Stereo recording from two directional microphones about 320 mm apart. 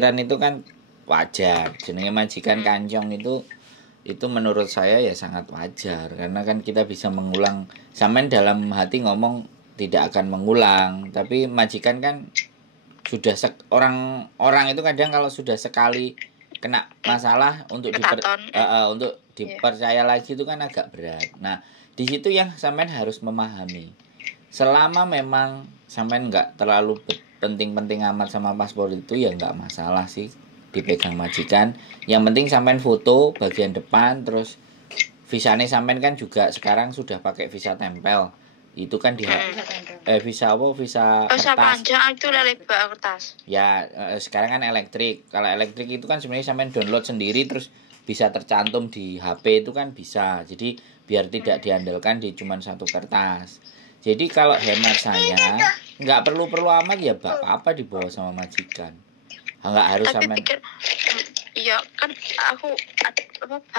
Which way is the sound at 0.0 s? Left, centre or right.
Right.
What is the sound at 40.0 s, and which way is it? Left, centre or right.
Speech, right.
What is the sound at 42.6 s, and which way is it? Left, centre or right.
A woman's voice, left.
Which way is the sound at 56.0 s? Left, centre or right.
Right.